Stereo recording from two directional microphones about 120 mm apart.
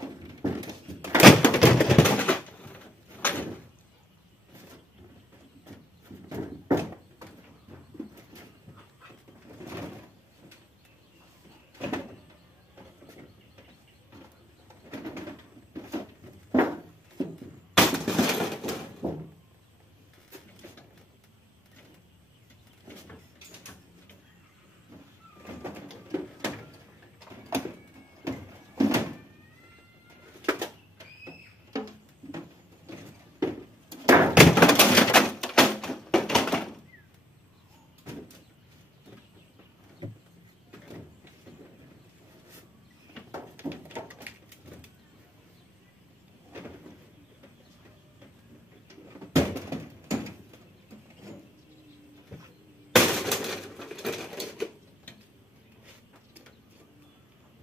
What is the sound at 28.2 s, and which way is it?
Music, 25° right (ahead or behind).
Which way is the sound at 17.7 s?
Centre (ahead or behind).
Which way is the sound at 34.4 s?
Centre (ahead or behind).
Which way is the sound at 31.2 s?
30° right (ahead or behind).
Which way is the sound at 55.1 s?
15° left (ahead or behind).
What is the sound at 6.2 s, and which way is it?
Horse, 20° right (ahead or behind).